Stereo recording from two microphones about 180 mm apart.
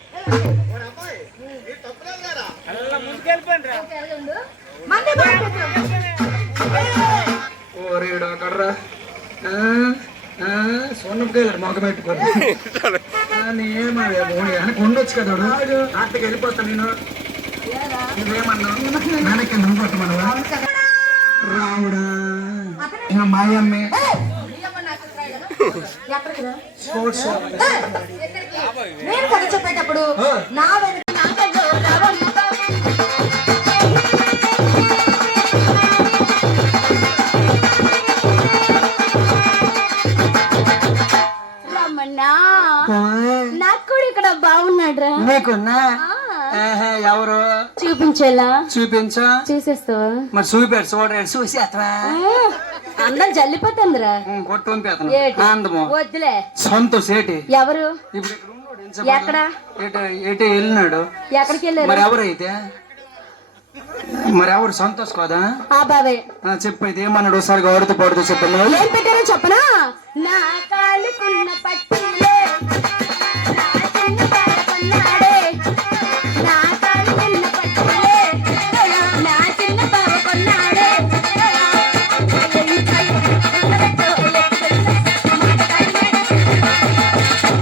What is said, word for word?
సొన్నకాయలు మొక్క పెట్టుకోండి ఏమా వెనక్కి ఉండొచ్చు కదా ఆటకి వెళ్ళిపోతా నేను నువ్వేమన్నా వెనక్కి నువ్వు కొట్టమనవా రాముడా మాయమ్మే నేను కథ చెప్పేటప్పుడు నా నాకు కూడా ఇక్కడ బాగున్నాడు నీకున్నా ఎవరు చూపించేలా చూపించా చూసేస్తావా మరి చూపాడు చూడండి చూసేస్తావా అందం జల్లిపోతుందిరా కొట్టు వద్దులే సంతోష్ ఏటి ఎవరు ఎక్కడ ఏటి వెళ్ళినాడు ఎక్కడికి వెళ్ళారు మరి ఎవరైతే మరి ఎవరు సంతోష్ కదా ఆ బావే చెప్పు అయితే ఏమన్నాడు ఒకసారి గౌరవతో పడుతూ చెప్పండి ఏం పెట్టారో చెప్పనా నా కాలుకున్న పట్టిలే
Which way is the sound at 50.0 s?
45° left (ahead or behind).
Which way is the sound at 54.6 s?
65° left (ahead or behind).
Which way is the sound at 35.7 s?
60° left (ahead or behind).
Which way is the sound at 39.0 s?
60° left (ahead or behind).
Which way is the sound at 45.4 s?
60° left (ahead or behind).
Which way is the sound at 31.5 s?
30° left (ahead or behind).